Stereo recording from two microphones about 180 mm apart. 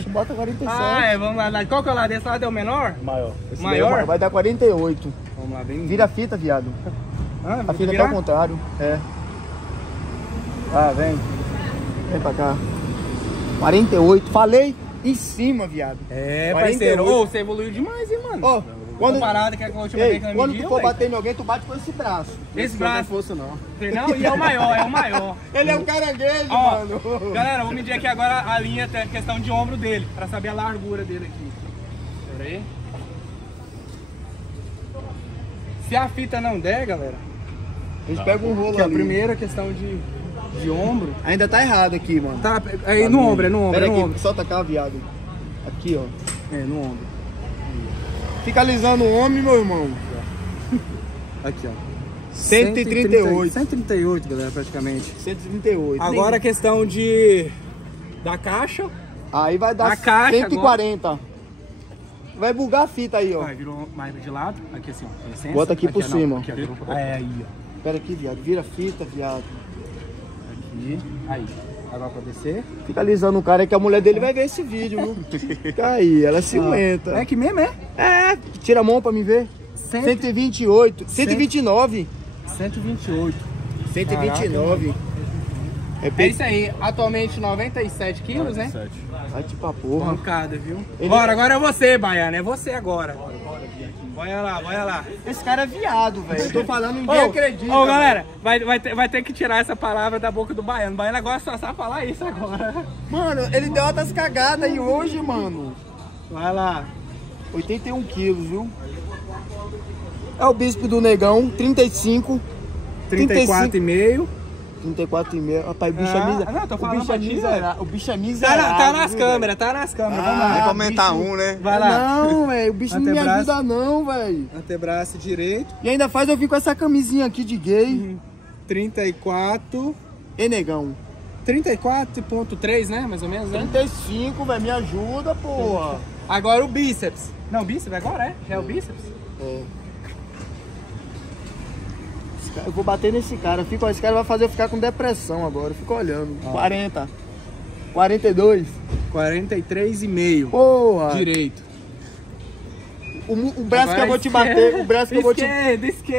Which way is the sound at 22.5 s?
5° right (ahead or behind).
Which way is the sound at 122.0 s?
5° left (ahead or behind).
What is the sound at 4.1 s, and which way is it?
Speech, 30° right (ahead or behind).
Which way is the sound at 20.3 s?
45° right (ahead or behind).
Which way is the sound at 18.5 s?
45° right (ahead or behind).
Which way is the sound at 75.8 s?
40° right (ahead or behind).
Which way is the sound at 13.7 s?
25° right (ahead or behind).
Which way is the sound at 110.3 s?
20° right (ahead or behind).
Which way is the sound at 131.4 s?
35° right (ahead or behind).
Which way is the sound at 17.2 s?
Centre (ahead or behind).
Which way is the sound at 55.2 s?
50° right (ahead or behind).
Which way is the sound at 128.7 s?
40° right (ahead or behind).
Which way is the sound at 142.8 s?
10° left (ahead or behind).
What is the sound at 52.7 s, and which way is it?
Speech, 55° right (ahead or behind).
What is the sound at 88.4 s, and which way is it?
Speech, centre (ahead or behind).